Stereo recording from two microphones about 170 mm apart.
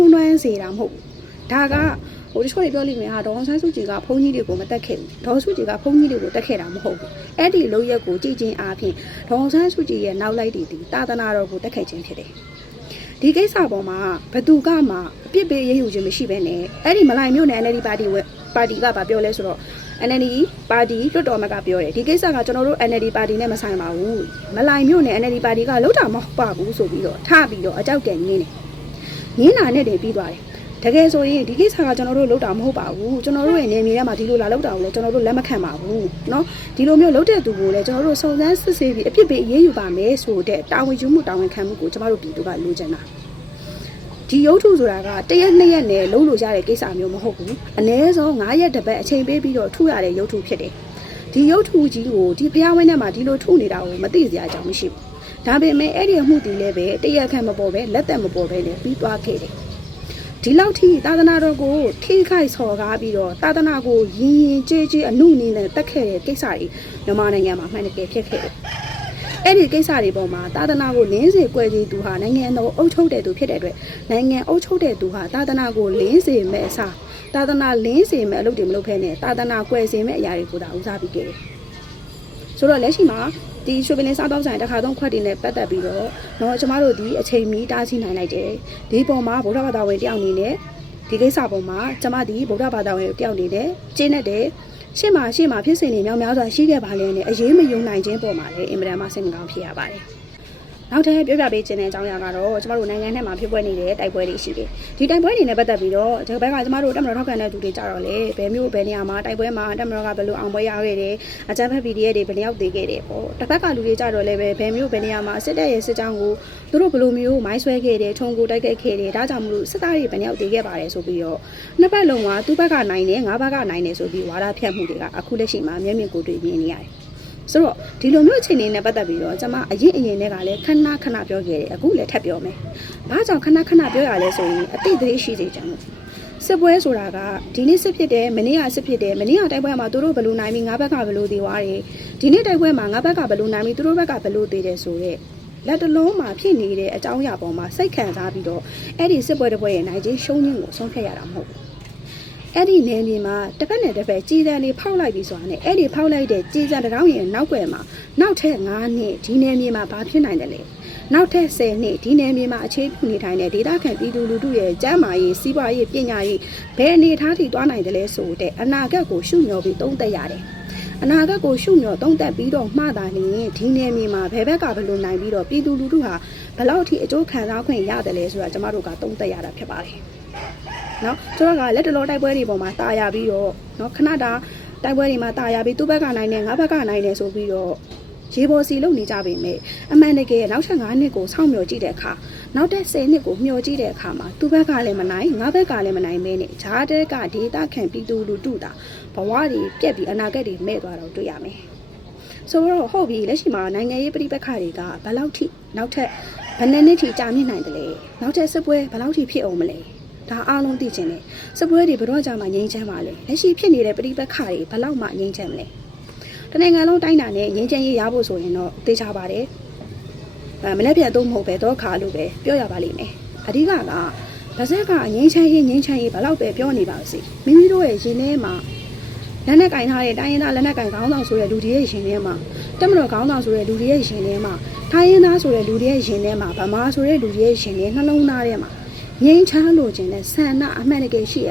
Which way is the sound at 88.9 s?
25° right (ahead or behind).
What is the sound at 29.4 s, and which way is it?
A woman's voice, 20° right (ahead or behind).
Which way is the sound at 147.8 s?
20° right (ahead or behind).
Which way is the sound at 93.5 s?
20° right (ahead or behind).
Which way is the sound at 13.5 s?
10° right (ahead or behind).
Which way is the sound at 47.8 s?
20° right (ahead or behind).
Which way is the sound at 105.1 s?
20° right (ahead or behind).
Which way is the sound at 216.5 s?
20° right (ahead or behind).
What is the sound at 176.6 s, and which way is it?
Speech, 15° right (ahead or behind).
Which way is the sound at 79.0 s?
20° right (ahead or behind).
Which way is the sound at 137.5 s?
20° right (ahead or behind).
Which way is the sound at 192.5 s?
20° right (ahead or behind).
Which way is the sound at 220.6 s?
20° right (ahead or behind).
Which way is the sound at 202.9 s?
25° right (ahead or behind).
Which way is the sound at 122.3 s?
10° right (ahead or behind).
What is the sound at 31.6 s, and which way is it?
A woman's voice, 15° right (ahead or behind).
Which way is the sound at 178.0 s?
15° right (ahead or behind).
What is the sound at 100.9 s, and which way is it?
Speech, 20° right (ahead or behind).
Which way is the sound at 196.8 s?
20° right (ahead or behind).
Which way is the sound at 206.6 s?
25° right (ahead or behind).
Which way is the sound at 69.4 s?
20° right (ahead or behind).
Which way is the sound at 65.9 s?
20° right (ahead or behind).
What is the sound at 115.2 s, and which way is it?
A woman's voice, 20° right (ahead or behind).